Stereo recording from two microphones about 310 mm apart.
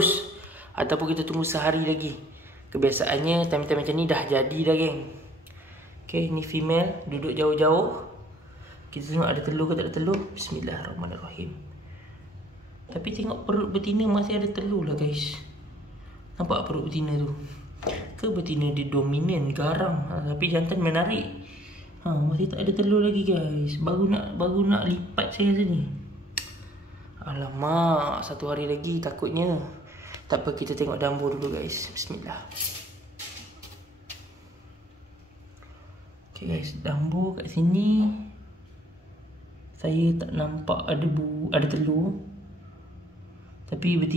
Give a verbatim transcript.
ataupun kita tunggu sehari lagi. Kebiasaannya time-time macam ni dah jadi dah geng. Okay, ni female duduk jauh-jauh. Kita tengok ada telur ke tak ada telur. Bismillahirrahmanirrahim. Tapi tengok perut betina masih ada telur lah guys. Nampak perut betina tu? Ke betina dia dominan garang, ha, tapi jantan menarik. Ha, masih tak ada telur lagi guys. Baru nak baru nak lipat saya rasa ni. Alamak, satu hari lagi takutnya. Tak apa, kita tengok dambur dulu guys. Bismillah. Okay guys, dambur kat sini saya tak nampak ada bu ada telur. Tapi betina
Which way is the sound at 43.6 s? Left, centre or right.
Centre.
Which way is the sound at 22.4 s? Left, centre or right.
Right.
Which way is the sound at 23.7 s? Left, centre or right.
Centre.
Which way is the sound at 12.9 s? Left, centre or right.
Centre.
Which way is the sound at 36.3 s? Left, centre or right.
Centre.